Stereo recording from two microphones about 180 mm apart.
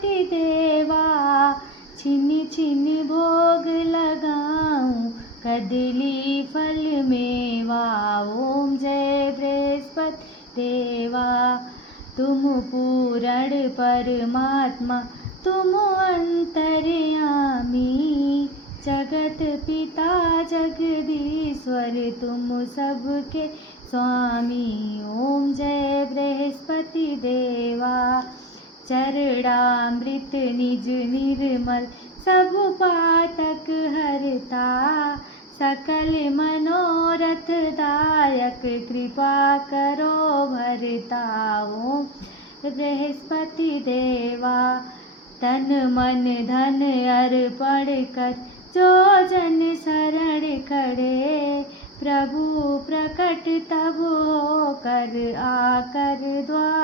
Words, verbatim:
देवा छिनी छिनी भोग लगाऊं कदली फल मेवा। ओम जय बृहस्पति देवा तुम पूर्ण परमात्मा तुम अंतर्यामी। जगत पिता जगदीश्वर तुम सबके स्वामी। ओम जय बृहस्पति देवा चरणामृत निज निर्मल सब पातक हरता। सकल मनोरथ दायक कृपा करो भरता। ओम बृहस्पति देवा तन मन धन अर्पण कर जो जन शरण खड़े। प्रभु प्रकट तब होकर आकर द्वार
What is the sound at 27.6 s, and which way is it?
Female singing, 85° left.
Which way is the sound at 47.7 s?
90° left.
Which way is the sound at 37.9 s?
90° left.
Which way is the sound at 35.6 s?
85° left.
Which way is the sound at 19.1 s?
80° left.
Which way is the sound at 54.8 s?
85° left.